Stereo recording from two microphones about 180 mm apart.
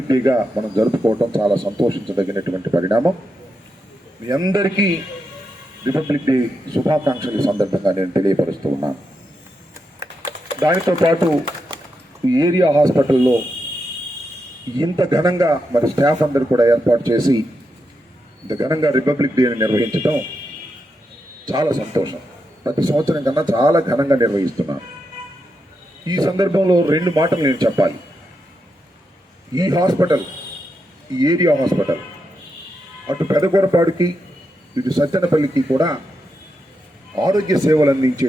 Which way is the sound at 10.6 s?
25° right (ahead or behind).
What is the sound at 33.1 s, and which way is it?
A man's voice, 20° right (ahead or behind).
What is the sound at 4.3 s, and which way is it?
A man's voice, 25° right (ahead or behind).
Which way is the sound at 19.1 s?
20° right (ahead or behind).